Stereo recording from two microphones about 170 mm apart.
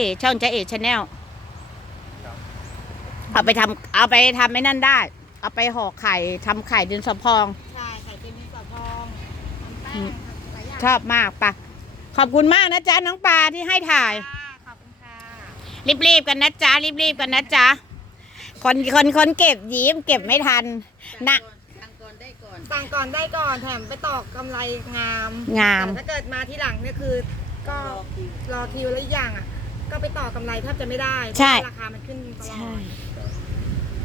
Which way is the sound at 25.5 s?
Centre (ahead or behind).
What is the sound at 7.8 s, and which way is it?
Vehicle, 40° left (ahead or behind).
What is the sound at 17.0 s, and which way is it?
Speech, centre (ahead or behind).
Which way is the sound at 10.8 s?
15° left (ahead or behind).